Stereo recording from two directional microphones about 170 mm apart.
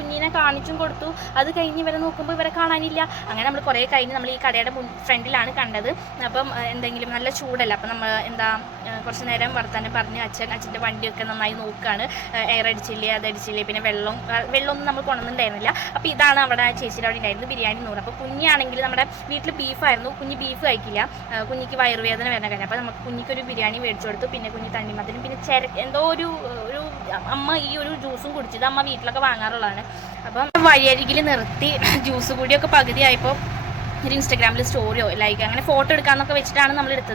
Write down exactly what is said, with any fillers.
കുഞ്ഞിനെ കാണിച്ചും കൊടുത്തു. അത് കഴിഞ്ഞ് ഇവരെ നോക്കുമ്പോൾ ഇവരെ കാണാനില്ല. അങ്ങനെ നമ്മൾ കുറേ കഴിഞ്ഞ് നമ്മൾ ഈ കടയുടെ മുൻ ഫ്രണ്ടിലാണ് കണ്ടത്. അപ്പം എന്തെങ്കിലും നല്ല ചൂടല്ല, അപ്പം നമ്മൾ എന്താ കുറച്ച് നേരം വർത്താനം പറഞ്ഞ് അച്ഛൻ അച്ഛൻ്റെ വണ്ടിയൊക്കെ നന്നായി നോക്കുകയാണ്. എയർ അടിച്ചില്ലേ അതടിച്ചില്ലേ, പിന്നെ വെള്ളം വെള്ളമൊന്നും നമ്മൾ കൊണ്ടുവന്നിട്ടുണ്ടായിരുന്നില്ല. അപ്പോൾ ഇതാണ് അവിടെ ചേച്ചിയുടെ അവിടെ ഉണ്ടായിരുന്നു ബിരിയാണി നൂറ്. അപ്പോൾ കുഞ്ഞാണെങ്കിൽ നമ്മുടെ വീട്ടിൽ ബീഫായിരുന്നു. കുഞ്ഞ് ബീഫ് കഴിക്കില്ല, കുഞ്ഞിക്ക് വയറുവേദന വരുന്ന കാര്യം. അപ്പോൾ നമുക്ക് കുഞ്ഞിക്കൊരു ബിരിയാണി മേടിച്ചു കൊടുത്തു. പിന്നെ കുഞ്ഞ് തണ്ണിമത്തനും പിന്നെ ചെര എന്തോ ഒരു ഒരു അമ്മ ഈ ഒരു ജ്യൂസും കുടിച്ചത് അമ്മ വീട്ടിലൊക്കെ വാങ്ങാറുള്ളതാണ്. അപ്പം വഴിയരികിൽ നിർത്തി ജ്യൂസ് കൂടിയൊക്കെ പകുതിയായപ്പോൾ ഒരു ഇൻസ്റ്റാഗ്രാമിൽ സ്റ്റോറിയോ ലൈക്ക് അങ്ങനെ ഫോട്ടോ എടുക്കാമെന്നൊക്കെ വെച്ചിട്ടാണ് നമ്മൾ എടുത്തത്.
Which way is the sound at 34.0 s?
10° left (ahead or behind).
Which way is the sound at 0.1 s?
15° left (ahead or behind).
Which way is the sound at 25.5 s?
15° left (ahead or behind).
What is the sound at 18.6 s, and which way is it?
A woman's voice, 15° left (ahead or behind).